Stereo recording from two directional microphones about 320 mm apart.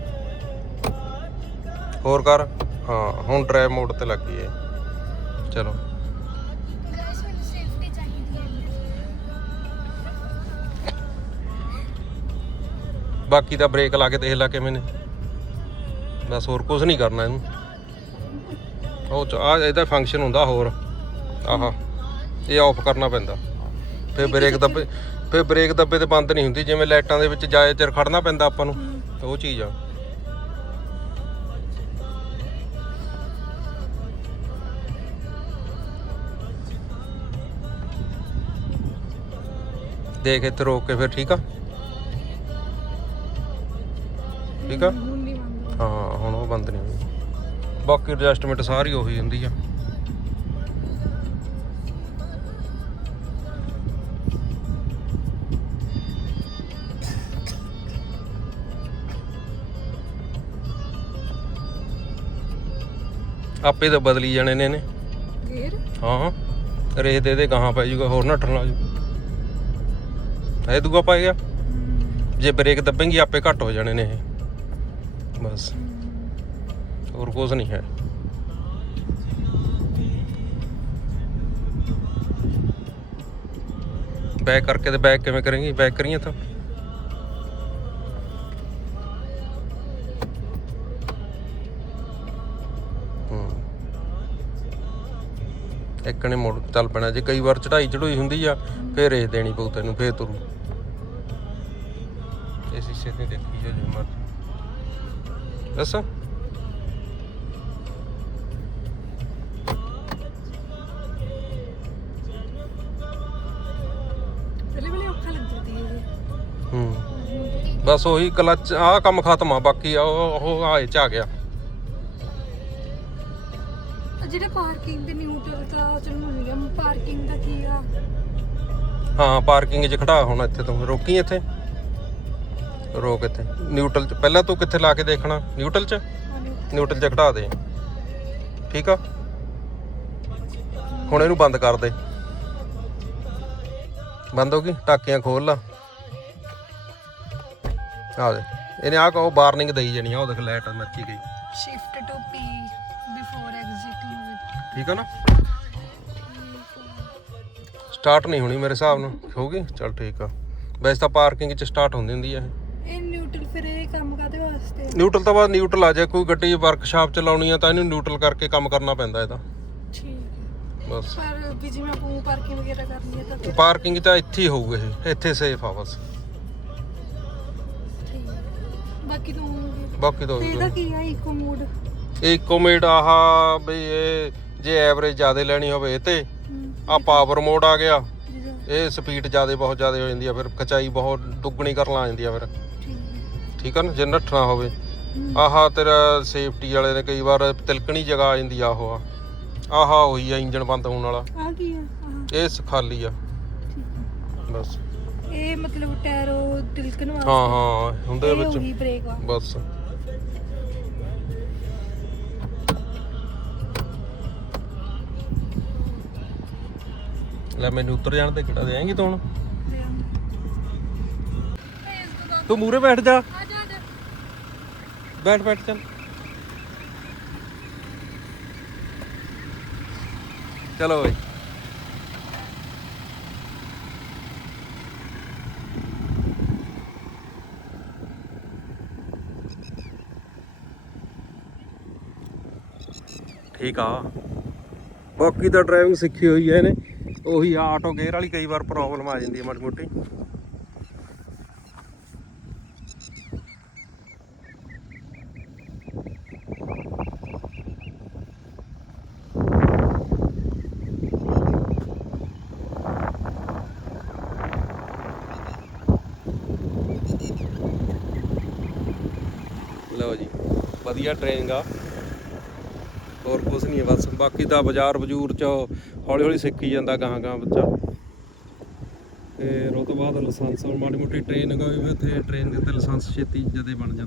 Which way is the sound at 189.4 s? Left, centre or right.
Centre.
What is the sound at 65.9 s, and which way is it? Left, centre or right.
A man's voice, centre.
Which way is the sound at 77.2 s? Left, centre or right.
Centre.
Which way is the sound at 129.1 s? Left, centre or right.
Centre.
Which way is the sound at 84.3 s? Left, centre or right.
Centre.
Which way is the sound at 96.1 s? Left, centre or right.
Centre.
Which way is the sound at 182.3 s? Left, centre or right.
Centre.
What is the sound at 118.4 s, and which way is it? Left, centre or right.
Speech, centre.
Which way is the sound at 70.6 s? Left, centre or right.
Centre.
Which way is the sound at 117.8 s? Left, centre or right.
Centre.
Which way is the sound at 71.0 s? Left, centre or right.
Centre.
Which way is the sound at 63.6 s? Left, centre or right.
Centre.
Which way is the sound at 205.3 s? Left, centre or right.
Left.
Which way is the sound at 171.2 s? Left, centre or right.
Left.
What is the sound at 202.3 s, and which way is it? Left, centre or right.
Speech, centre.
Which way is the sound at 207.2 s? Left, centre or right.
Centre.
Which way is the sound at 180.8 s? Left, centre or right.
Left.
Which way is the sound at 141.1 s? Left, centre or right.
Centre.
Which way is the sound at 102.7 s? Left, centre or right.
Centre.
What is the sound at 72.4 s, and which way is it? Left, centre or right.
Speech, centre.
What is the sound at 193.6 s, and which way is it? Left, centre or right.
Speech, centre.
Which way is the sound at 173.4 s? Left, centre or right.
Centre.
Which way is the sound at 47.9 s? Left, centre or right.
Centre.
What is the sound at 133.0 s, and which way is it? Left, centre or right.
Speech, centre.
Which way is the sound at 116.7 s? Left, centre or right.
Centre.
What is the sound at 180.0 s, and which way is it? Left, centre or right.
Speech, centre.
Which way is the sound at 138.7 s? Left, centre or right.
Centre.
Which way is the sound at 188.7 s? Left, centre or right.
Centre.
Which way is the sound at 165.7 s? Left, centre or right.
Centre.